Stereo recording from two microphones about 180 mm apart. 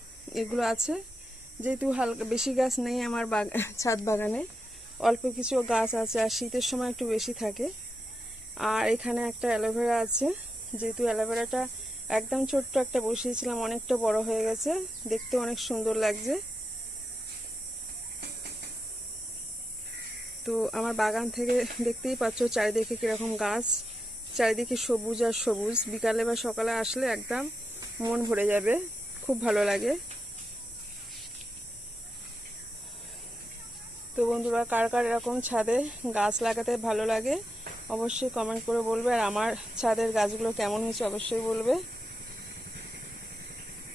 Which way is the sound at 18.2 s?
65° right (ahead or behind).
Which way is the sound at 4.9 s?
Centre (ahead or behind).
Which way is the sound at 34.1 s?
5° right (ahead or behind).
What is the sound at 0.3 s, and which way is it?
Speech, centre (ahead or behind).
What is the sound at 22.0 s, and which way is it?
Speech, centre (ahead or behind).